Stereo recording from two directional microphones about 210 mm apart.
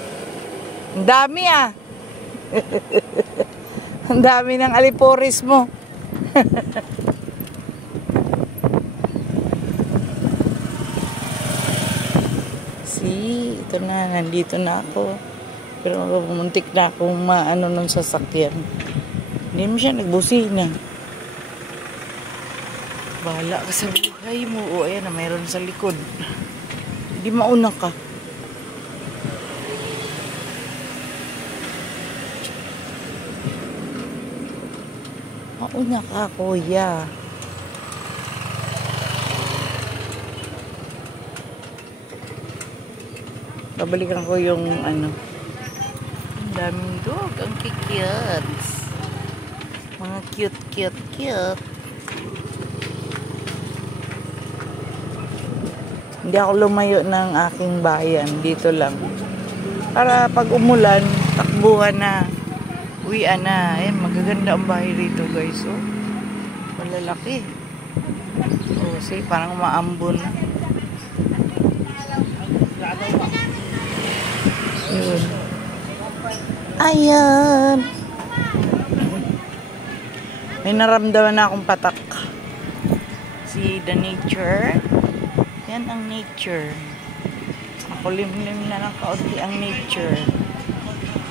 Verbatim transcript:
Ang dami ah. Ang dami ng aliporis mo. See, ito na, nandito na ako. Pero muntik na akong maano ng sasakyan. Hindi mo siya nagbusina. Bahala ka sa buhay mo. O, ayan na, mayroon sa likod. Hindi mauna ka. Mauna ka, kuya. Babalikan ko yung ano. Ang daming dog. Ang cute. Mga cute, cute, cute. Hindi ako lumayo ng aking bayan. Dito lang. Para pag umulan, takbuhan na. Uwian na. Ayan, magaganda ang bahay rito, guys. Oh, malalaki. Oh, see, parang maambon na. Yun. Ayan. May naramdaman na akong patak. See the nature. Yan ang nature. Makulimlim na ng kaunti ang nature.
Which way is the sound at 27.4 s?
15° left (ahead or behind).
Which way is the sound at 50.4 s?
15° left (ahead or behind).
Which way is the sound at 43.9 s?
15° left (ahead or behind).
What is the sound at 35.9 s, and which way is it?
Speech, 15° left (ahead or behind).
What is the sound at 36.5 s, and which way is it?
Speech, 5° left (ahead or behind).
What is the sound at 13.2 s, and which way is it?
Speech, 25° left (ahead or behind).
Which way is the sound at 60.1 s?
10° left (ahead or behind).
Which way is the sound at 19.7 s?
15° left (ahead or behind).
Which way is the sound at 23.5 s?
Centre (ahead or behind).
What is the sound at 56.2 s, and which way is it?
A man's voice, 15° left (ahead or behind).